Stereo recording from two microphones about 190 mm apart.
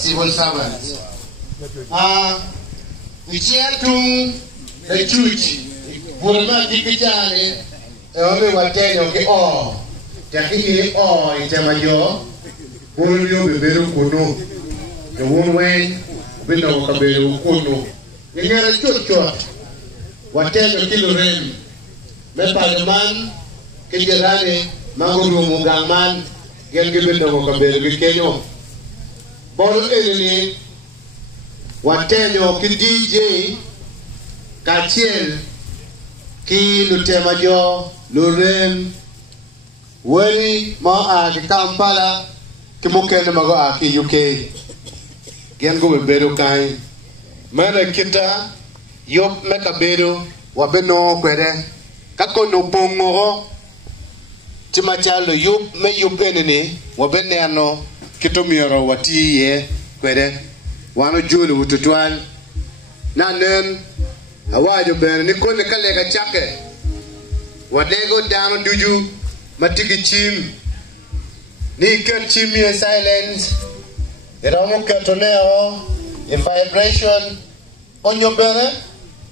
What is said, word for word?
civil servants. Uh, we share to the church. Burma dikijane, ewe watenyo ke o, jaki o itemajo, buryo beberu kuno, the one way, bino kaberu kuno. Ingere chuchot, watenyo kilurem, me parliament, kijirani, maguru mugaman, gelgibino kaberu kenyo. Bolo eleni, watenyo ki D J, kachiel, ki Lutemajo, Lurem, Weli, ma a ki Kampala, ki mukene mago a ki U K. Gengo bebedo kai. Mana kita, yop meka bedo, wabeno kwede. Kako no pongo, timachalo yup me yup enene, wabene ano, kito miyoro wati ye, kwede. Wano julu ututuan. Nanen, awajo bene ni kone kalega chake wadego dano duju matiki chim ni ket chim ye silence iramu ketoneo in vibration onyo bene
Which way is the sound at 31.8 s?
40° right (ahead or behind).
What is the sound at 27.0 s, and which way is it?
A man's voice, 30° right (ahead or behind).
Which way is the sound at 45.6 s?
35° right (ahead or behind).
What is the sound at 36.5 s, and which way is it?
A man's voice, 45° right (ahead or behind).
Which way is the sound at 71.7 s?
60° left (ahead or behind).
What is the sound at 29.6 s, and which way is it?
A man's voice, 40° right (ahead or behind).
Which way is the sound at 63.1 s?
70° left (ahead or behind).